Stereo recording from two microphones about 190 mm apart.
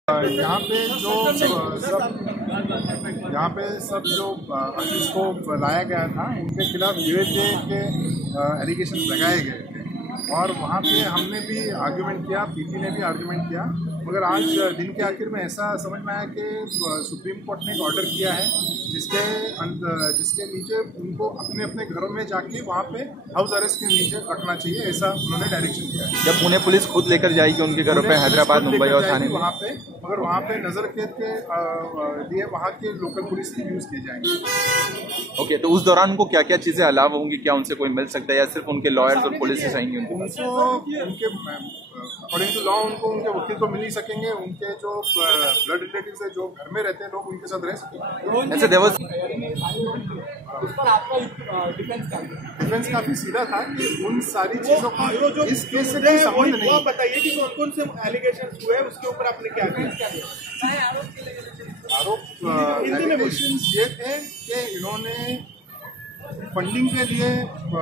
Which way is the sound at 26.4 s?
20° right (ahead or behind).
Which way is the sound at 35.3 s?
20° right (ahead or behind).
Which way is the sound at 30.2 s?
5° right (ahead or behind).